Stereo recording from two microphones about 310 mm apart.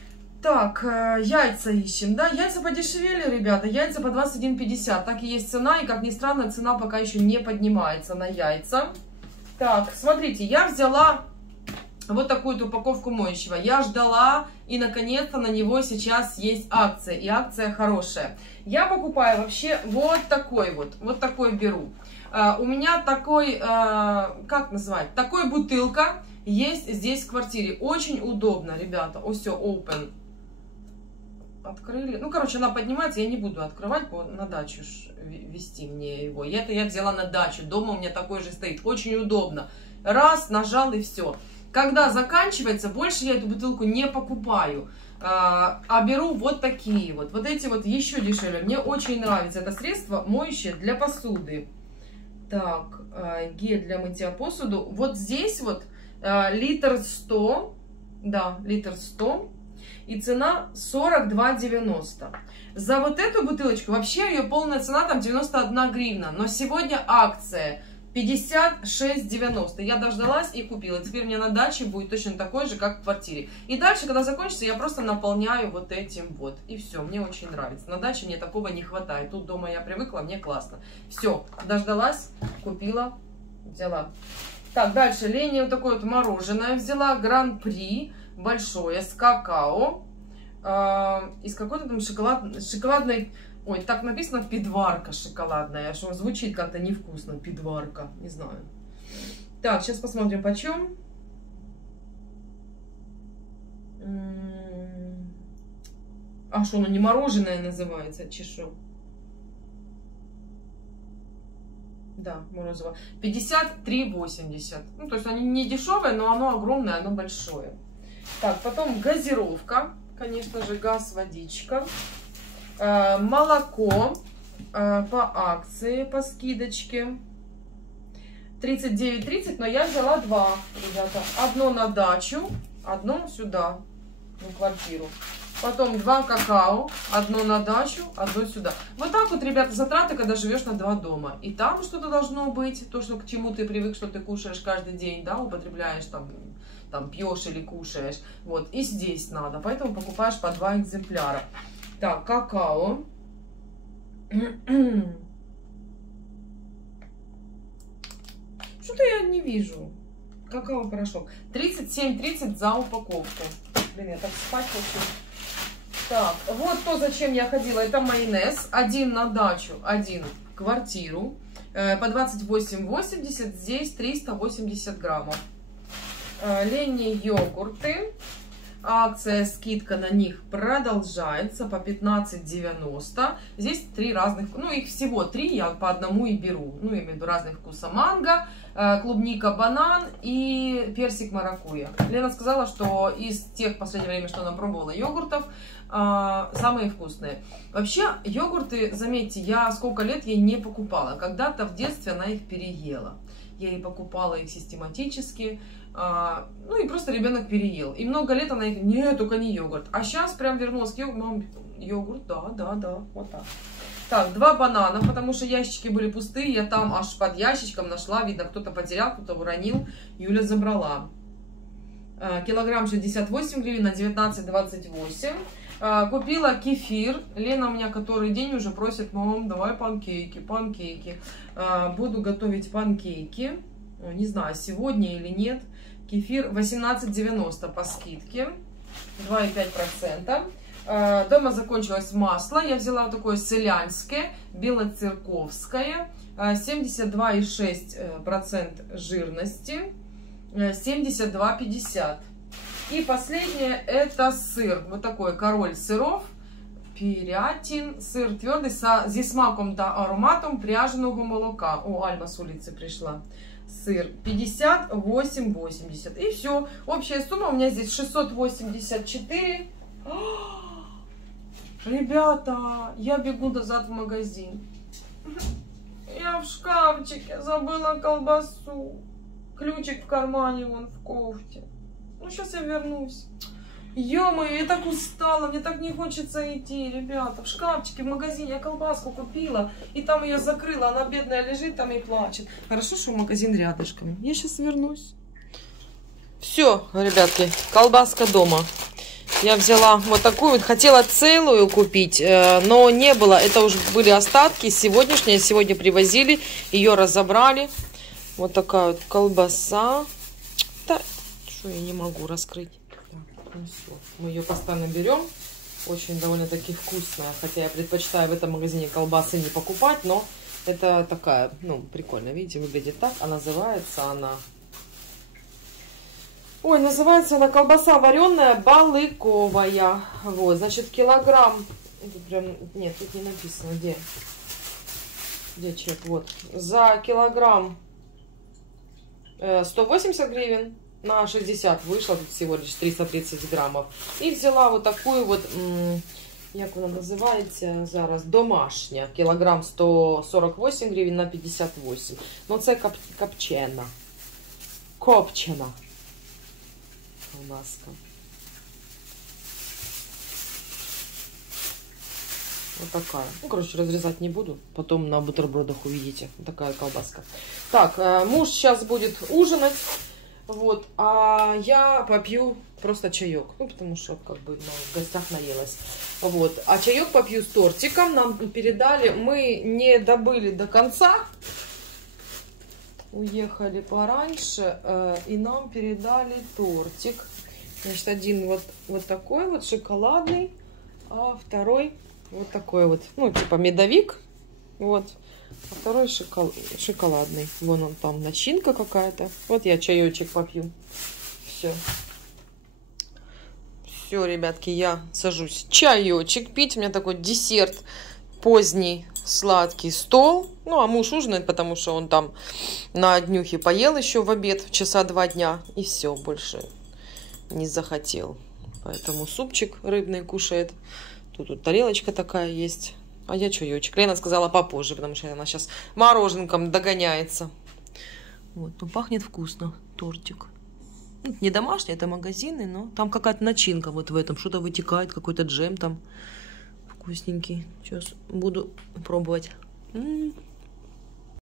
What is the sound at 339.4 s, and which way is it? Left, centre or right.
A woman's voice, right.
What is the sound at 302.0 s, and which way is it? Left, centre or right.
Speech, centre.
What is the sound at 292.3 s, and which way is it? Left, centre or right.
Speech, left.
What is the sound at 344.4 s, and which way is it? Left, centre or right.
Speech, centre.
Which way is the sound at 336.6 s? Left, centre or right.
Right.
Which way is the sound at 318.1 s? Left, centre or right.
Right.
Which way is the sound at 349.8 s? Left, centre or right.
Right.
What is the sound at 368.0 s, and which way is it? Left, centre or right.
Speech, centre.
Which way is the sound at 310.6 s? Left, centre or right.
Centre.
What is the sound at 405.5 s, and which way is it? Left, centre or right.
A woman's voice, centre.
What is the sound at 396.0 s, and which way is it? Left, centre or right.
Speech, right.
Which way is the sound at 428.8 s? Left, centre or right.
Centre.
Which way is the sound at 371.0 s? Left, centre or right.
Right.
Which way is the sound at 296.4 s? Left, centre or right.
Centre.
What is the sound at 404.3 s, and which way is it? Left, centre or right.
Speech, right.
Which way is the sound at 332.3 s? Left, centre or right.
Right.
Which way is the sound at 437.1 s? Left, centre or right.
Centre.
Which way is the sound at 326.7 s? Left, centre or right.
Centre.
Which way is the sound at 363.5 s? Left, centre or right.
Centre.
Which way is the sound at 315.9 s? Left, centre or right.
Right.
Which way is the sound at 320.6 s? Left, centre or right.
Right.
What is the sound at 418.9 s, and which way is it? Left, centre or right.
Speech, centre.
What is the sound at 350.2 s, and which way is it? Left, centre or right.
Speech, centre.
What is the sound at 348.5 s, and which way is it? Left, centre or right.
Speech, right.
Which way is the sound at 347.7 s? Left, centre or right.
Right.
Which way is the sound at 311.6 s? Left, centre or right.
Centre.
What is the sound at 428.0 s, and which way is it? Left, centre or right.
Whispering, centre.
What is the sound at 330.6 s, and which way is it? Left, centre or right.
A woman's voice, centre.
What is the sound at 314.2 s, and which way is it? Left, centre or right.
Speech, right.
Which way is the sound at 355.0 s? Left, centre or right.
Centre.